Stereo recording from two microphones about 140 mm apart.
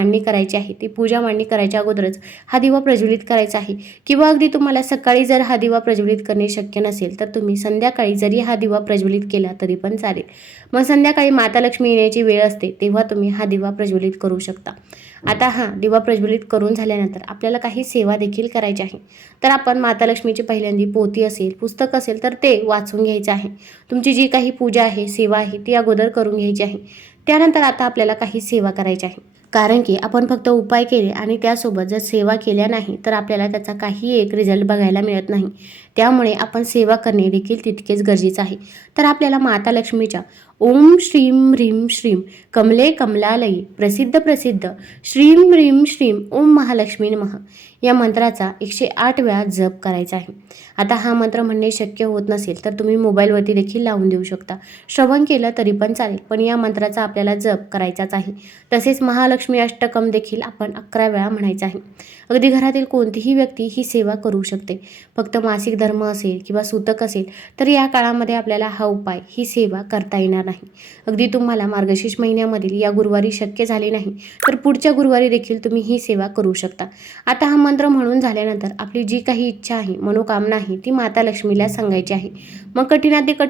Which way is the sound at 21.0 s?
20° right (ahead or behind).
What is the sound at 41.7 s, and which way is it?
A woman's voice, 15° right (ahead or behind).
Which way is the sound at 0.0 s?
20° right (ahead or behind).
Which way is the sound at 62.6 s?
15° right (ahead or behind).